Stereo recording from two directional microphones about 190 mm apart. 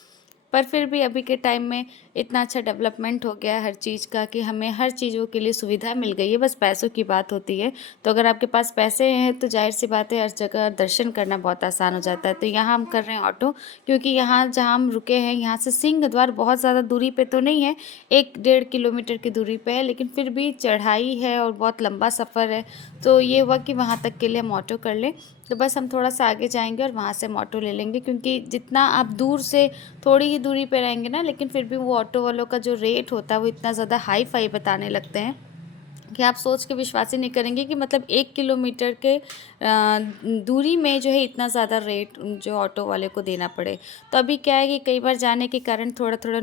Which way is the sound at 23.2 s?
35° left (ahead or behind).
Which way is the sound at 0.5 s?
35° left (ahead or behind).